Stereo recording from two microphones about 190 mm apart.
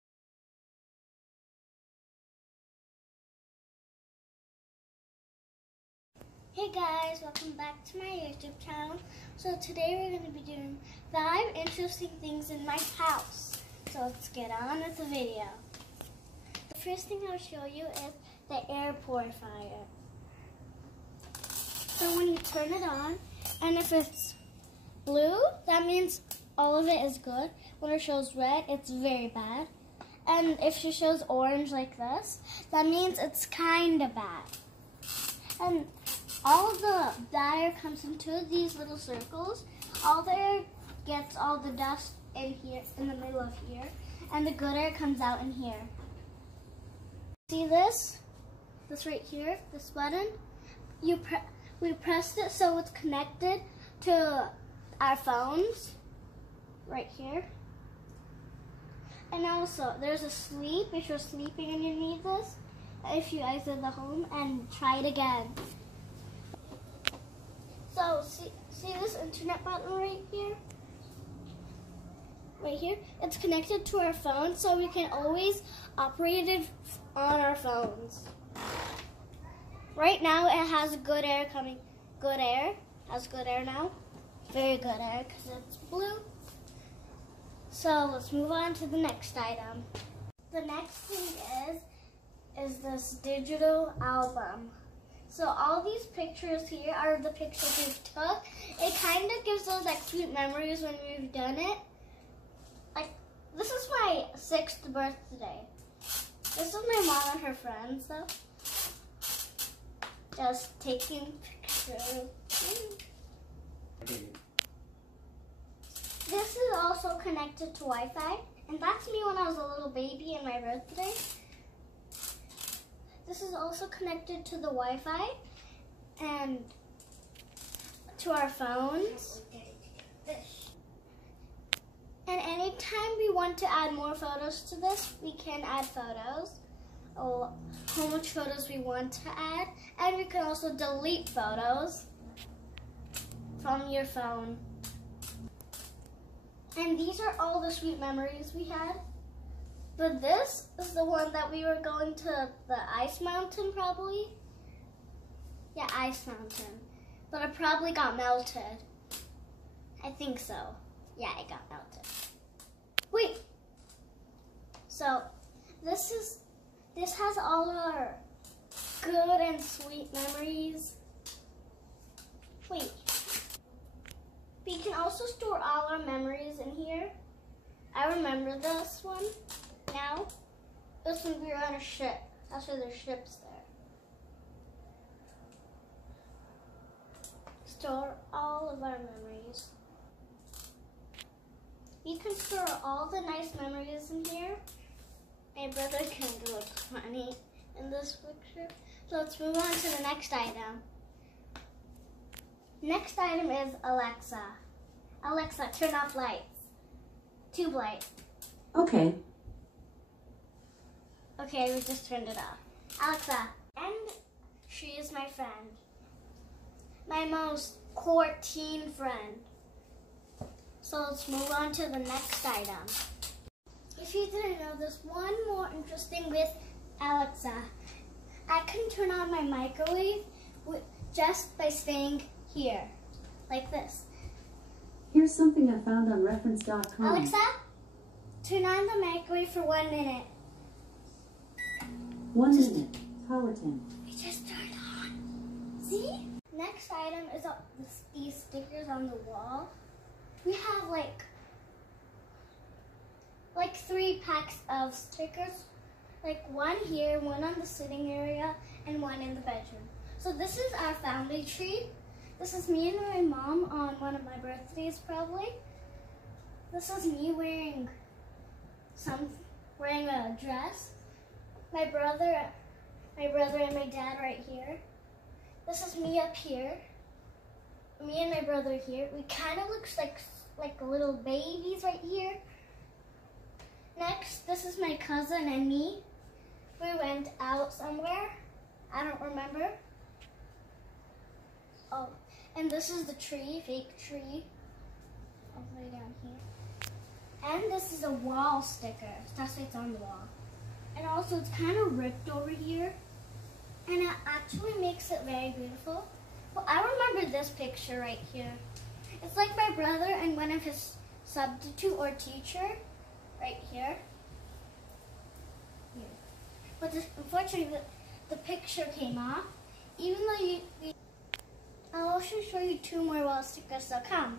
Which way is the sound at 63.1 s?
15° left (ahead or behind).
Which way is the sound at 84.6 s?
20° left (ahead or behind).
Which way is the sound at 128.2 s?
5° left (ahead or behind).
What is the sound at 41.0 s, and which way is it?
A woman's voice, 10° left (ahead or behind).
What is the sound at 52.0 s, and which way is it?
A woman's voice, 5° right (ahead or behind).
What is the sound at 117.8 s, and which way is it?
A child's voice, 10° left (ahead or behind).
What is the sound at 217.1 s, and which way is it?
A child's voice, centre (ahead or behind).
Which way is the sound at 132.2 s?
Centre (ahead or behind).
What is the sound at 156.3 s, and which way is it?
A child's voice, 5° left (ahead or behind).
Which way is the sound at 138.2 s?
Centre (ahead or behind).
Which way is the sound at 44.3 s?
5° left (ahead or behind).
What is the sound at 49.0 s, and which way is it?
A woman's voice, 10° left (ahead or behind).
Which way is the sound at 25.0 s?
30° left (ahead or behind).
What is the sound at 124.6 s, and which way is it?
A child's voice, 5° left (ahead or behind).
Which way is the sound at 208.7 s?
5° right (ahead or behind).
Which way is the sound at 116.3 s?
10° left (ahead or behind).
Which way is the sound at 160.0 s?
5° left (ahead or behind).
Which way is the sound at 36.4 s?
Centre (ahead or behind).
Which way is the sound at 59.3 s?
10° left (ahead or behind).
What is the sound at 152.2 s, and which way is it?
A child's voice, 5° left (ahead or behind).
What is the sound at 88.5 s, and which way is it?
A woman's voice, centre (ahead or behind).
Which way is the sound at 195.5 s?
Centre (ahead or behind).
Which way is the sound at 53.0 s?
10° left (ahead or behind).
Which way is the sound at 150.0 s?
10° left (ahead or behind).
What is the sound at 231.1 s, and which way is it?
A child's voice, 15° right (ahead or behind).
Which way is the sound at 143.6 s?
5° left (ahead or behind).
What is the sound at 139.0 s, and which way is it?
A child's voice, centre (ahead or behind).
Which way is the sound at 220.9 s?
Centre (ahead or behind).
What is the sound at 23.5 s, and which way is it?
Speech, 35° left (ahead or behind).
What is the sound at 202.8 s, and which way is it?
A child's voice, centre (ahead or behind).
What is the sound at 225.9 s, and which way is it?
A child's voice, 5° right (ahead or behind).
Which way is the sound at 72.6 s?
30° left (ahead or behind).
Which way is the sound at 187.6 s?
Centre (ahead or behind).